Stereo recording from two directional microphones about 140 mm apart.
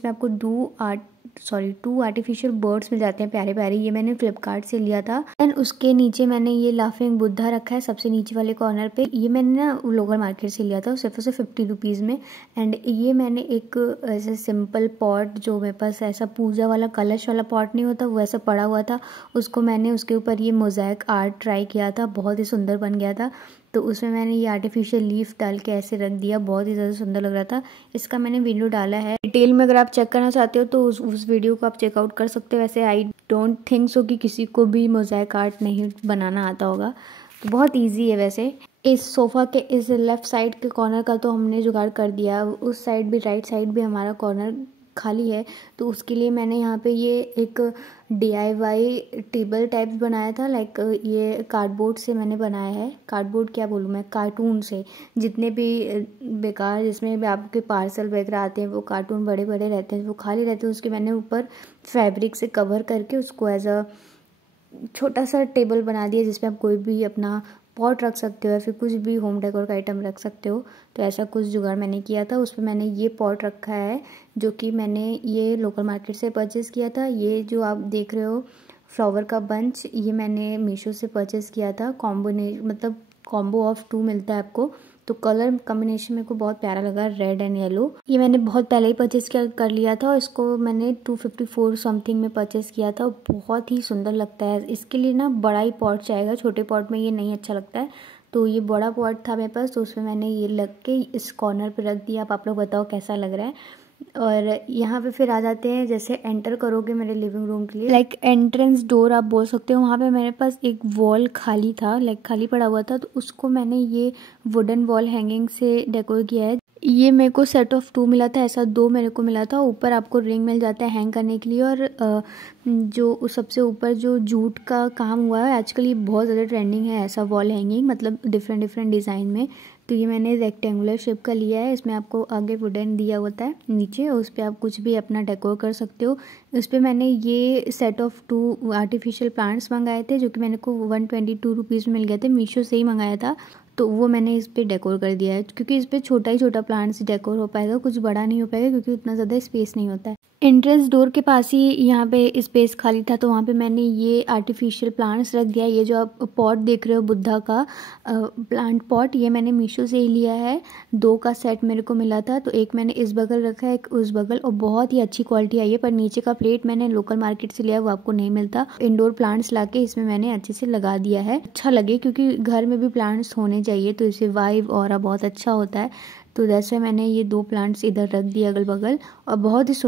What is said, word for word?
आपको दो art sorry to artificial birds मिल जाते हैं प्यारे प्यारे। ये मैंने फ्लिपकार्ट से लिया था। एंड उसके नीचे मैंने ये लाफिंग बुद्धा रखा है सबसे नीचे वाले कॉर्नर पे। ये मैंने ना लोकल मार्केट से लिया था सिर्फ से फिफ्टी रुपीज़ में। एंड ये मैंने एक ऐसे सिंपल पॉट जो मेरे पास ऐसा पूजा वाला कलश वाला पॉट नहीं होता वो ऐसा पड़ा हुआ था, उसको मैंने उसके ऊपर ये मोज़ेक आर्ट ट्राई किया था, बहुत ही सुंदर बन गया था। तो उसमें मैंने ये आर्टिफिशियल लीफ डाल के ऐसे रख दिया, बहुत ही ज़्यादा सुंदर लग रहा था। इसका मैंने वीडियो डाला है डिटेल में, अगर आप चेक करना चाहते हो तो उस, उस वीडियो को आप चेकआउट कर सकते हो। वैसे आई डोंट थिंक सो कि किसी को भी मोज़ेक आर्ट नहीं बनाना आता होगा, तो बहुत ईजी है। वैसे इस सोफ़ा के इस लेफ़्ट साइड के कॉर्नर का तो हमने जुगाड़ कर दिया, उस साइड भी राइट साइड भी हमारा कॉर्नर खाली है। तो उसके लिए मैंने यहाँ पे ये एक D I Y table types बनाया था। लाइक ये कार्डबोर्ड से मैंने बनाया है, कार्डबोर्ड क्या बोलूँ मैं, कार्टून से। जितने भी बेकार जिसमें भी आपके पार्सल वगैरह आते हैं वो कार्टून बड़े बड़े रहते हैं, वो खाली रहते हैं, उसके मैंने ऊपर फैब्रिक से कवर करके उसको एज अ छोटा सा टेबल बना दिया जिसमें आप कोई भी अपना पॉट रख सकते हो या फिर कुछ भी होम डेकोर का आइटम रख सकते हो। तो ऐसा कुछ जुगाड़ मैंने किया था। उसमें मैंने ये पॉट रखा है जो कि मैंने ये लोकल मार्केट से परचेज़ किया था। ये जो आप देख रहे हो फ्लावर का बंच, ये मैंने मीशो से परचेज़ किया था। कॉम्बिनेशन मतलब कॉम्बो ऑफ टू मिलता है आपको, तो कलर कॉम्बिनेशन मेरे को बहुत प्यारा लगा, रेड एंड येलो। ये मैंने बहुत पहले ही परचेज़ किया कर लिया था। इसको मैंने टू फिफ्टी फोर समथिंग में परचेज़ किया था। बहुत ही सुंदर लगता है। इसके लिए ना बड़ा ही पॉट चाहिए, छोटे पॉट में ये नहीं अच्छा लगता है। तो ये बड़ा पॉट था मेरे पास, तो उसमें मैंने ये लग के इस कॉर्नर पे रख दिया। आप आप लोग बताओ कैसा लग रहा है। और यहाँ पे फिर आ जाते हैं, जैसे एंटर करोगे मेरे लिविंग रूम के लिए, लाइक एंट्रेंस डोर आप बोल सकते हो, वहाँ पे मेरे पास एक वॉल खाली था, लाइक खाली पड़ा हुआ था। तो उसको मैंने ये वुडन वॉल हैंगिंग से डेकोर किया है। ये मेरे को सेट ऑफ टू मिला था, ऐसा दो मेरे को मिला था। ऊपर आपको रिंग मिल जाता है हैंग करने के लिए, और जो सबसे ऊपर जो जूट का काम हुआ है आजकल ये बहुत ज़्यादा ट्रेंडिंग है, ऐसा वॉल हैंगिंग, मतलब डिफरेंट डिफरेंट डिज़ाइन में। तो ये मैंने रेक्टेंगुलर शेप का लिया है। इसमें आपको आगे वुडन दिया होता है नीचे, उस पर आप कुछ भी अपना डेकोर कर सकते हो। उस पर मैंने ये set of to artificial plants मंगाए थे जो कि मैंने को वन ट्वेंटी टू रुपीज़ में मिल गए थे, मीशो से ही मंगाया था। तो वो मैंने इस पर डेकोर कर दिया है, क्योंकि इस पर छोटा ही छोटा प्लांट्स डेकोर हो पाएगा, कुछ बड़ा नहीं हो पाएगा क्योंकि उतना ज़्यादा स्पेस नहीं होता है। एंट्रेंस डोर के पास ही यहाँ पे स्पेस खाली था, तो वहाँ पे मैंने ये आर्टिफिशियल प्लांट्स रख दिया। ये जो आप पॉट देख रहे हो बुद्धा का प्लांट पॉट, ये मैंने मीशो से ही लिया है। दो का सेट मेरे को मिला था, तो एक मैंने इस बगल रखा है, एक उस बगल, और बहुत ही अच्छी क्वालिटी आई है। पर नीचे का प्लेट मैंने लोकल मार्केट से लिया, वो आपको नहीं मिलता। इंडोर प्लांट्स ला के इसमें मैंने अच्छे से लगा दिया है, अच्छा लगे, क्योंकि घर में भी प्लांट्स होने चाहिए, तो इससे वाइब ऑरा बहुत अच्छा होता है। तो जैसे मैंने ये दो प्लांट्स इधर रख दिए अगल बगल, और बहुत ही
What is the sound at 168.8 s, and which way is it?
A woman's voice, 25° right (ahead or behind).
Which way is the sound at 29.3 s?
45° right (ahead or behind).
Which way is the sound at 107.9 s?
45° right (ahead or behind).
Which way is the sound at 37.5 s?
20° right (ahead or behind).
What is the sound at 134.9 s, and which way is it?
A woman's voice, 25° right (ahead or behind).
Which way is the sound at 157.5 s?
30° right (ahead or behind).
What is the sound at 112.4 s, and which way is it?
Speech, 40° right (ahead or behind).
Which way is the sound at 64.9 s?
15° right (ahead or behind).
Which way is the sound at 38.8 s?
30° right (ahead or behind).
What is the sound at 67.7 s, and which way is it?
A woman's voice, 25° right (ahead or behind).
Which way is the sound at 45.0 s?
30° right (ahead or behind).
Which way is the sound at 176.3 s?
25° right (ahead or behind).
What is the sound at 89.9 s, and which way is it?
A woman's voice, 40° right (ahead or behind).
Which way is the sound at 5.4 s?
35° right (ahead or behind).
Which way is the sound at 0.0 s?
15° right (ahead or behind).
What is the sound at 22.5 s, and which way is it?
A woman's voice, 30° right (ahead or behind).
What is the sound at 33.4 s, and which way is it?
A woman's voice, 50° right (ahead or behind).